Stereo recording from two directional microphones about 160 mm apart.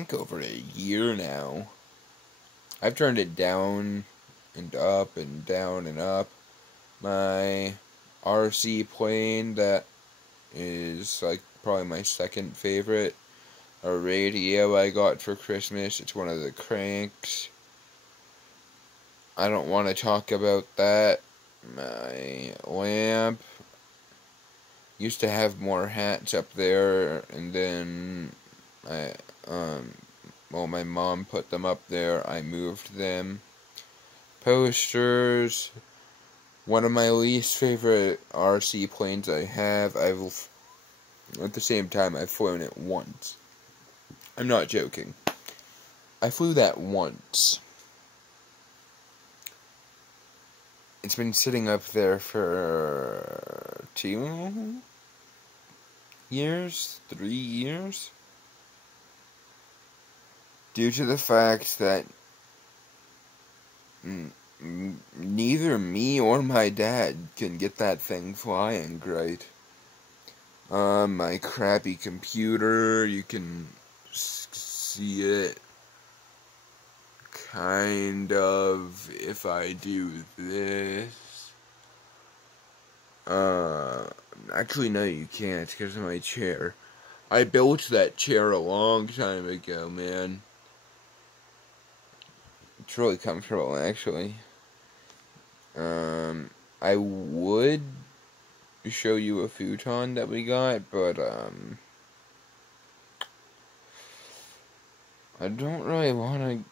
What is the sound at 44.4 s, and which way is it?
Speech, 10° left (ahead or behind).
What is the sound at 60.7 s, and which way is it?
Speech, 10° left (ahead or behind).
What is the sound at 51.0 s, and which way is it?
Speech, 10° left (ahead or behind).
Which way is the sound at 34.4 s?
10° left (ahead or behind).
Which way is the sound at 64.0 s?
10° left (ahead or behind).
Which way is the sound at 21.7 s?
5° left (ahead or behind).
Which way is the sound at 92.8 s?
15° left (ahead or behind).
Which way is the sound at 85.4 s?
15° left (ahead or behind).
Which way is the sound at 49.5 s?
15° left (ahead or behind).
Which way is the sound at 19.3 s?
10° left (ahead or behind).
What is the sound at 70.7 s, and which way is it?
Speech, 15° left (ahead or behind).